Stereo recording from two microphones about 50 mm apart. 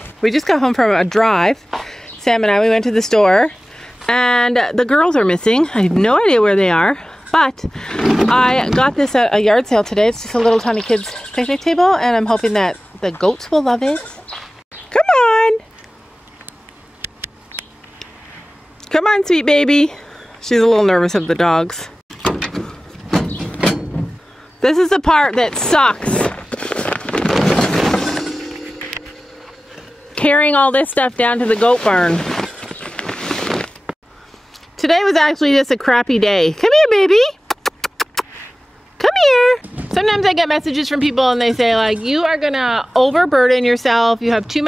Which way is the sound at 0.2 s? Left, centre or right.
Centre.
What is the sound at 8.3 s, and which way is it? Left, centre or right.
Speech, centre.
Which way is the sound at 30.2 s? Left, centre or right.
Left.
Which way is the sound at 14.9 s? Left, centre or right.
Centre.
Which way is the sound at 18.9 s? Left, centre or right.
Centre.